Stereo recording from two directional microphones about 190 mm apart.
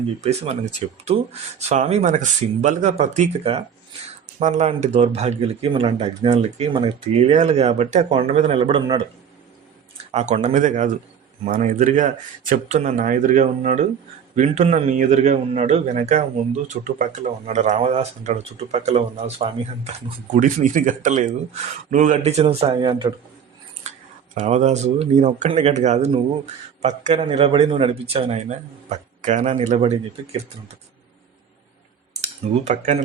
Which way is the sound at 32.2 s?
35° right (ahead or behind).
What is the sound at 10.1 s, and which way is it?
Speech, 35° right (ahead or behind).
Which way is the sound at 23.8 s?
40° right (ahead or behind).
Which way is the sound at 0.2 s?
35° right (ahead or behind).